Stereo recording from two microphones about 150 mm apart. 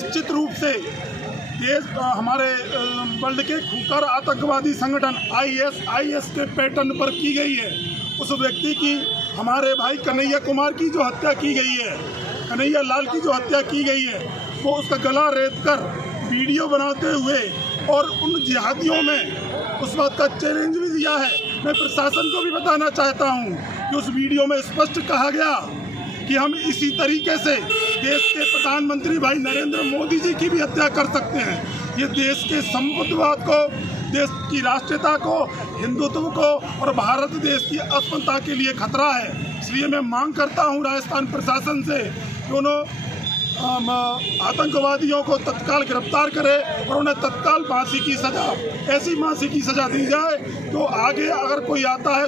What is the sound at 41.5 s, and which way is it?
Speech, 5° left (ahead or behind).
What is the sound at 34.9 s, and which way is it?
A man's voice, centre (ahead or behind).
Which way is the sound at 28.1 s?
45° left (ahead or behind).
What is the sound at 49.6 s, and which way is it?
A man's voice, 5° left (ahead or behind).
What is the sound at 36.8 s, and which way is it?
A man's voice, centre (ahead or behind).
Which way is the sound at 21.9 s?
Centre (ahead or behind).